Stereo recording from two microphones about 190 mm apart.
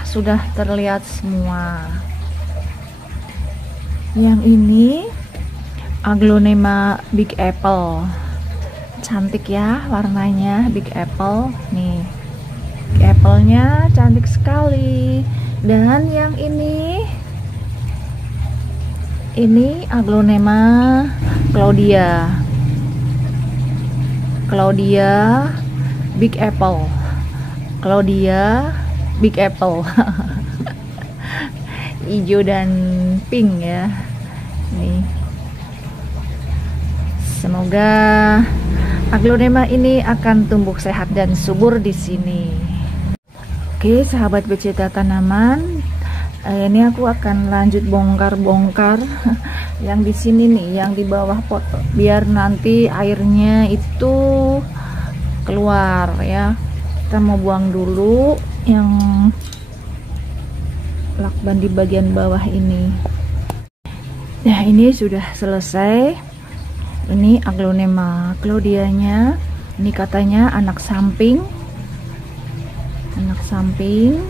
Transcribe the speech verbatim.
sudah terlihat semua. Yang ini Aglonema Big Apple, cantik ya warnanya. Big Apple nih, Big Apple-nya cantik sekali. Dan yang ini ini Aglonema Claudia, Claudia Big Apple, Claudia Big Apple. Hijau dan pink ya. Nih, semoga Aglonema ini akan tumbuh sehat dan subur di sini. Oke, sahabat pecinta tanaman, eh, ini aku akan lanjut bongkar-bongkar yang di sini nih, yang di bawah pot, biar nanti airnya itu keluar ya. Kita mau buang dulu yang lakban di bagian bawah ini. Nah, ini sudah selesai. Ini Aglonema Claudianya. Ini katanya anak samping, anak samping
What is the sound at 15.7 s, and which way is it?
Speech, 45° right (ahead or behind).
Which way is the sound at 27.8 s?
Centre (ahead or behind).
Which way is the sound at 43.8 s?
10° right (ahead or behind).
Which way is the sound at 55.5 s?
5° right (ahead or behind).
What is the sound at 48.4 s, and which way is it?
Speech, 40° right (ahead or behind).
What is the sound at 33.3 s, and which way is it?
Speech, 5° left (ahead or behind).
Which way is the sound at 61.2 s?
25° right (ahead or behind).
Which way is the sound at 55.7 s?
Centre (ahead or behind).